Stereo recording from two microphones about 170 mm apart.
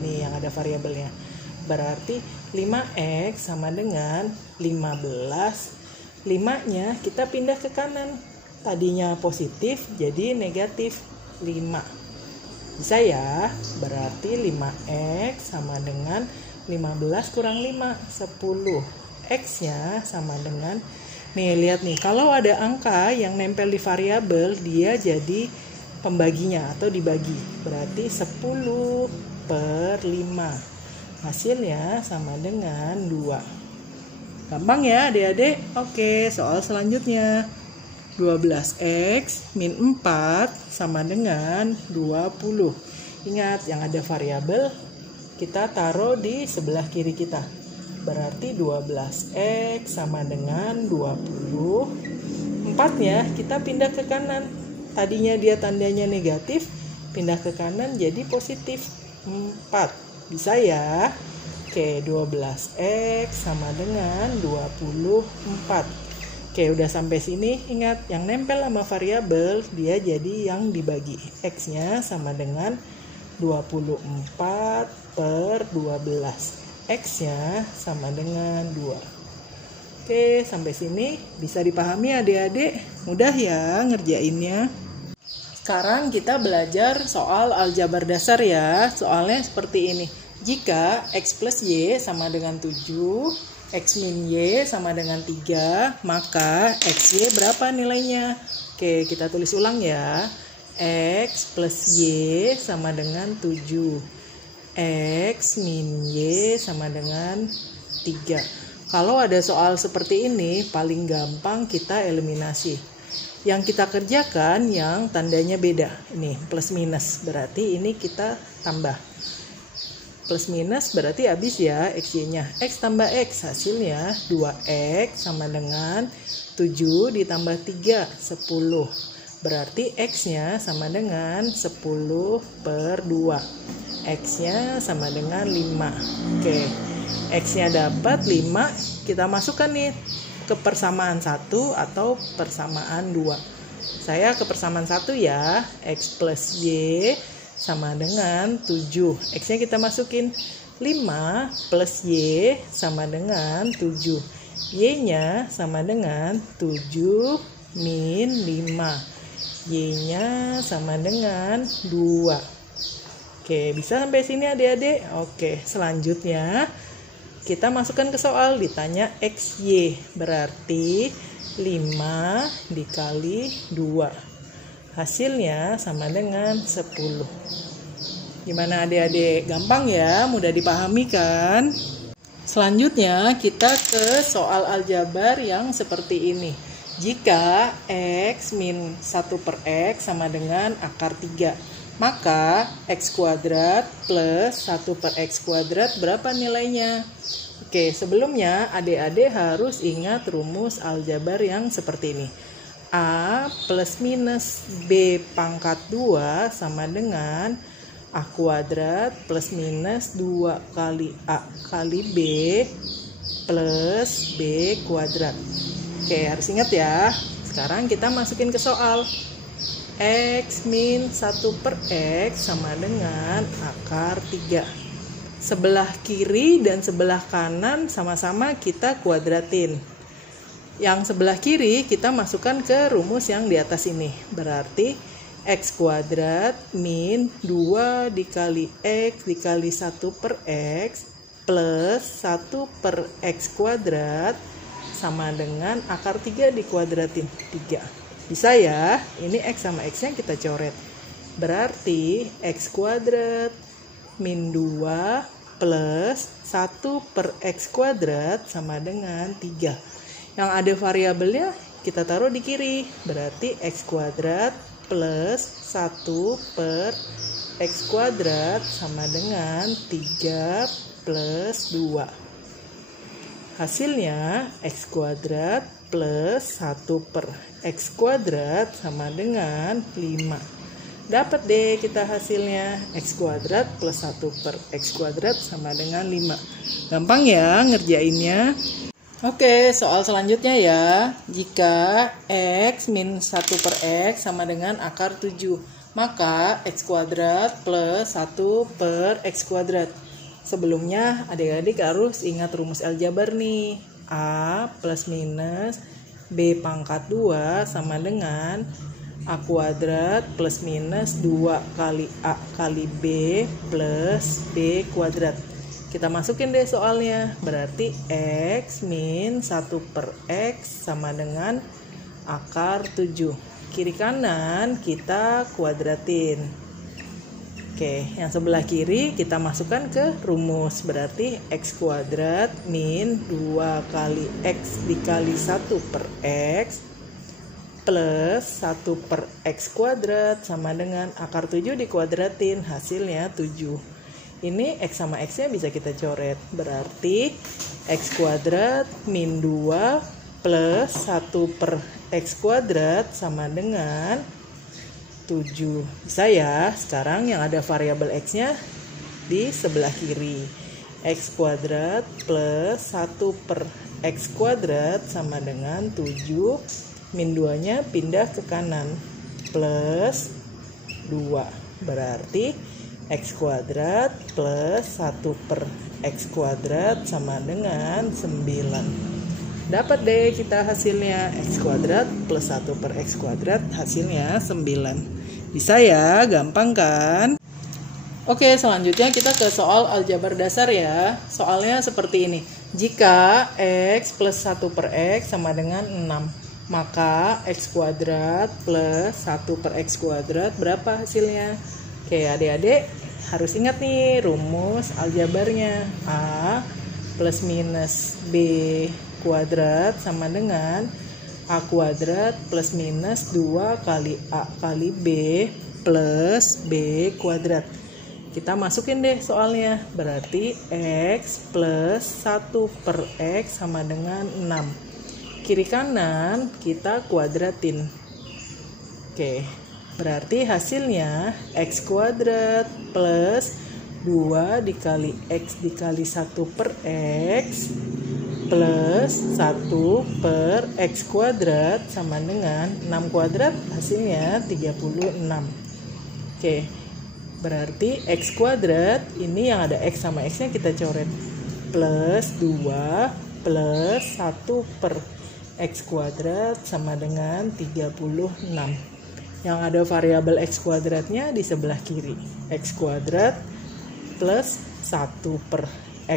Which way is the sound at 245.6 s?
55° left (ahead or behind).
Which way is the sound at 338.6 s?
65° left (ahead or behind).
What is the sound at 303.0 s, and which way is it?
Speech, 55° left (ahead or behind).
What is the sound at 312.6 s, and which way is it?
Speech, 50° left (ahead or behind).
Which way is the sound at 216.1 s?
45° left (ahead or behind).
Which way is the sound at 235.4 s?
60° left (ahead or behind).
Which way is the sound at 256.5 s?
50° left (ahead or behind).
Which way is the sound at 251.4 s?
55° left (ahead or behind).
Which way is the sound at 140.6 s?
60° left (ahead or behind).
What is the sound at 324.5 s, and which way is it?
A woman's voice, 85° left.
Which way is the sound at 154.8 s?
50° left (ahead or behind).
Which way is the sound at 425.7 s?
70° left (ahead or behind).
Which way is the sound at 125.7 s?
80° left.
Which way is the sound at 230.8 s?
55° left (ahead or behind).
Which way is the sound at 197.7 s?
50° left (ahead or behind).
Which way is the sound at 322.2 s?
80° left.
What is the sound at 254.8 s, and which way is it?
Speech, 55° left (ahead or behind).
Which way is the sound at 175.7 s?
60° left (ahead or behind).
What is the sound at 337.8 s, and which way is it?
Speech, 50° left (ahead or behind).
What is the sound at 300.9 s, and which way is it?
A woman's voice, 50° left (ahead or behind).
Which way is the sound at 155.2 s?
75° left (ahead or behind).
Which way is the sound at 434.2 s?
75° left (ahead or behind).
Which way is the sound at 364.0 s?
50° left (ahead or behind).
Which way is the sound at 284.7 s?
55° left (ahead or behind).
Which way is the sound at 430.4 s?
90° left.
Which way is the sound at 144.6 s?
90° left.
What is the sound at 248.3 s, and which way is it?
A woman's voice, 50° left (ahead or behind).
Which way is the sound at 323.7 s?
55° left (ahead or behind).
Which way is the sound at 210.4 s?
75° left (ahead or behind).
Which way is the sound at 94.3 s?
20° left (ahead or behind).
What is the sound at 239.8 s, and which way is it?
A woman's voice, 55° left (ahead or behind).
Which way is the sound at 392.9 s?
50° left (ahead or behind).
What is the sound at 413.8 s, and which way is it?
Speech, 60° left (ahead or behind).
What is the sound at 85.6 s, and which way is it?
Speech, 25° left (ahead or behind).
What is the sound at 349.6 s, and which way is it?
Speech, 55° left (ahead or behind).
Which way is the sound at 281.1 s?
50° left (ahead or behind).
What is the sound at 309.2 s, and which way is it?
Speech, 50° left (ahead or behind).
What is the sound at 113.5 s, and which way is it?
Speech, 55° left (ahead or behind).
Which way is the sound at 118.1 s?
65° left (ahead or behind).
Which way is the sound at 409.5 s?
90° left.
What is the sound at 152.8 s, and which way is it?
Speech, 70° left (ahead or behind).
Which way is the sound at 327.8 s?
50° left (ahead or behind).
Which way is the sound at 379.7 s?
60° left (ahead or behind).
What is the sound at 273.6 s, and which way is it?
Speech, 45° left (ahead or behind).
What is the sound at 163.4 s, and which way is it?
A woman's voice, 45° left (ahead or behind).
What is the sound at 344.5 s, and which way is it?
A woman's voice, 55° left (ahead or behind).